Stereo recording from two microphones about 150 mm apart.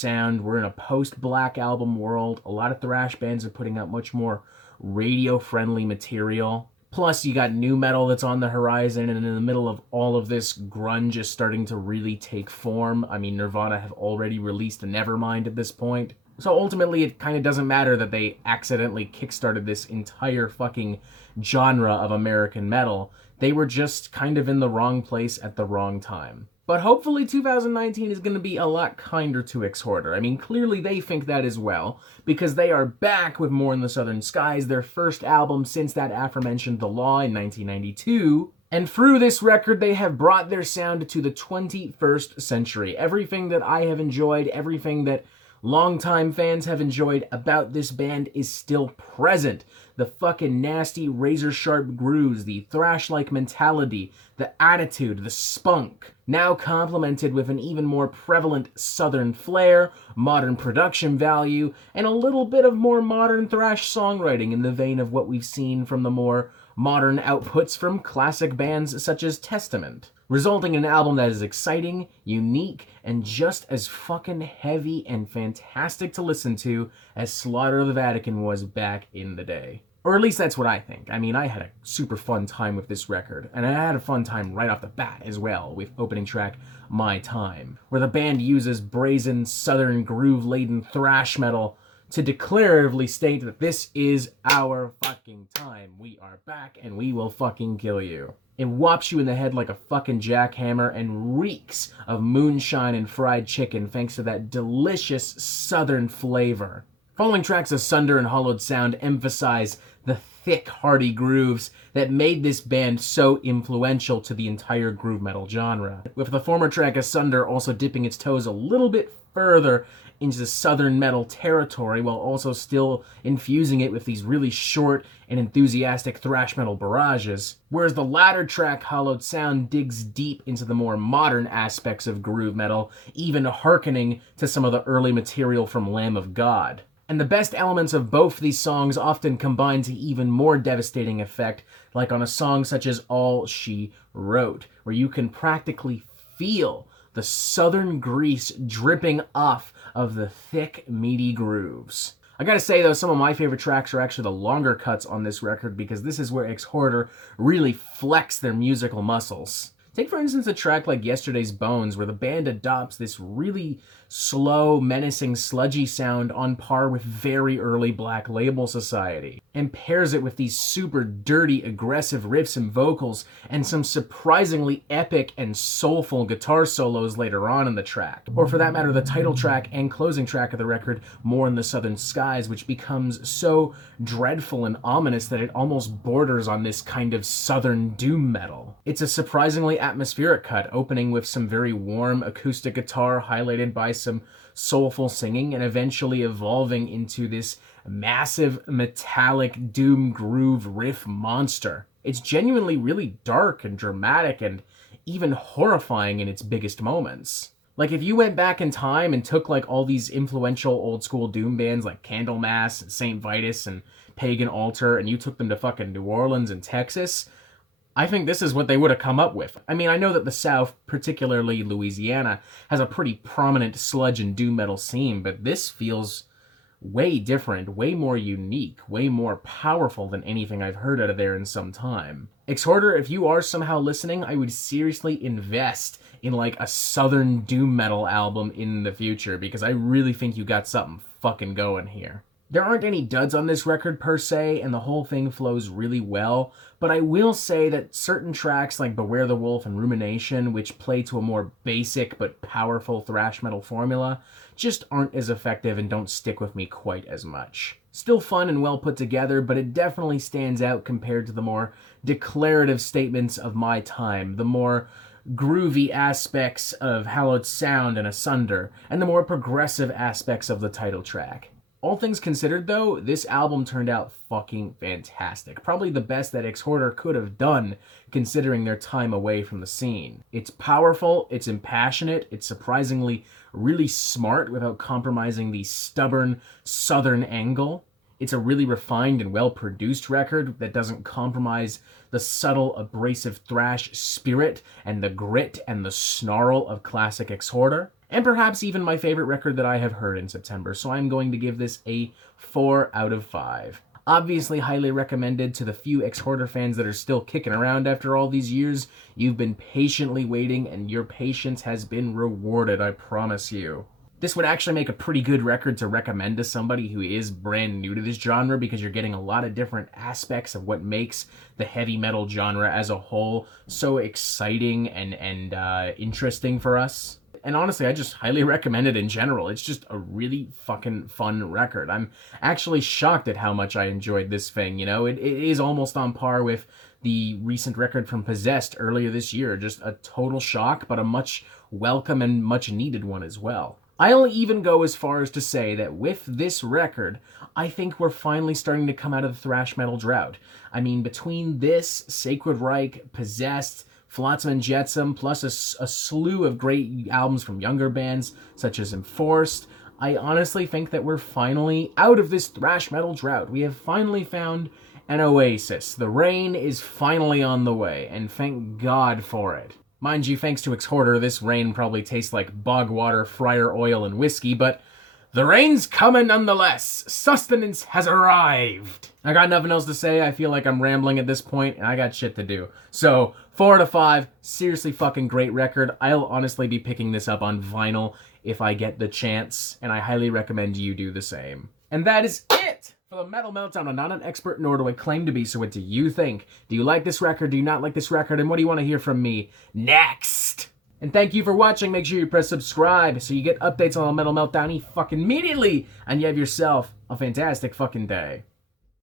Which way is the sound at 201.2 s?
20° right (ahead or behind).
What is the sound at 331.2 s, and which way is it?
Speech, 20° right (ahead or behind).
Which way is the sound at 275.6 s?
25° right (ahead or behind).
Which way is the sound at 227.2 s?
25° right (ahead or behind).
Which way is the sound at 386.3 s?
20° right (ahead or behind).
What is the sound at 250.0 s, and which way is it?
Speech, 20° right (ahead or behind).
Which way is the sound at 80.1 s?
20° right (ahead or behind).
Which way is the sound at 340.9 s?
20° right (ahead or behind).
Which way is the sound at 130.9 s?
25° right (ahead or behind).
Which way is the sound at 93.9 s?
15° right (ahead or behind).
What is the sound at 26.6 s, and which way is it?
Speech, 20° right (ahead or behind).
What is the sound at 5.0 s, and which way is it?
Speech, 20° right (ahead or behind).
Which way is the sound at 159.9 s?
20° right (ahead or behind).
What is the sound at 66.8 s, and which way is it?
Speech, 20° right (ahead or behind).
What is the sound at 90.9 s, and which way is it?
Speech, 20° right (ahead or behind).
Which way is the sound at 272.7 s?
20° right (ahead or behind).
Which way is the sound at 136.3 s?
25° right (ahead or behind).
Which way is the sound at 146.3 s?
20° right (ahead or behind).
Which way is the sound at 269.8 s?
20° right (ahead or behind).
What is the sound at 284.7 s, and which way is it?
Speech, 25° right (ahead or behind).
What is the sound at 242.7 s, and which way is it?
Speech, 20° right (ahead or behind).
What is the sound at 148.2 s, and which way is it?
Speech, 20° right (ahead or behind).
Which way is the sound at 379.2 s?
20° right (ahead or behind).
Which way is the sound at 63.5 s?
20° right (ahead or behind).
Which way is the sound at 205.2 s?
20° right (ahead or behind).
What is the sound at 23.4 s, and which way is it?
Speech, 25° right (ahead or behind).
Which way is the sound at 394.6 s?
20° right (ahead or behind).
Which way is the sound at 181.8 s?
20° right (ahead or behind).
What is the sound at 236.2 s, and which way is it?
Speech, 20° right (ahead or behind).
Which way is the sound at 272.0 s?
20° right (ahead or behind).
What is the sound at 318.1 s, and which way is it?
Speech, 20° right (ahead or behind).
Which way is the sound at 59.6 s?
20° right (ahead or behind).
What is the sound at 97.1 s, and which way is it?
Speech, 20° right (ahead or behind).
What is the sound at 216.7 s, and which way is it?
Speech, 20° right (ahead or behind).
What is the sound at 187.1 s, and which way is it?
Speech, 25° right (ahead or behind).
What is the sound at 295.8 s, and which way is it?
Speech, 25° right (ahead or behind).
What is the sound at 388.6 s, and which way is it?
Speech, 20° right (ahead or behind).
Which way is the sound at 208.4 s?
20° right (ahead or behind).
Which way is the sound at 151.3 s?
20° right (ahead or behind).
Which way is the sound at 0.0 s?
25° right (ahead or behind).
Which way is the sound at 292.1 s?
25° right (ahead or behind).